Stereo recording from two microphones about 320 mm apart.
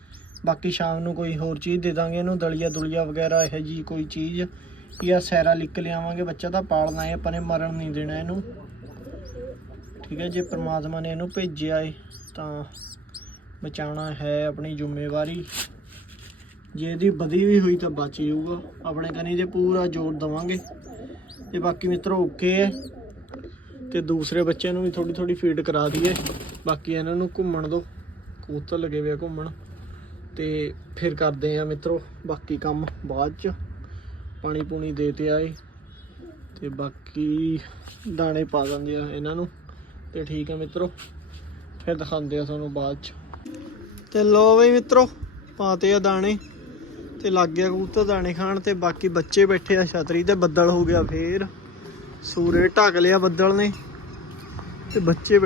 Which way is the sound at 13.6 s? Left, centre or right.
Centre.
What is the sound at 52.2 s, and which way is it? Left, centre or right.
Speech, centre.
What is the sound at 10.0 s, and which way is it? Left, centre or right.
Bird, centre.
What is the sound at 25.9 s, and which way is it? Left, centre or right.
Speech, centre.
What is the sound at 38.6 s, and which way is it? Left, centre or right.
A man's voice, centre.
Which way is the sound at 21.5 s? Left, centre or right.
Centre.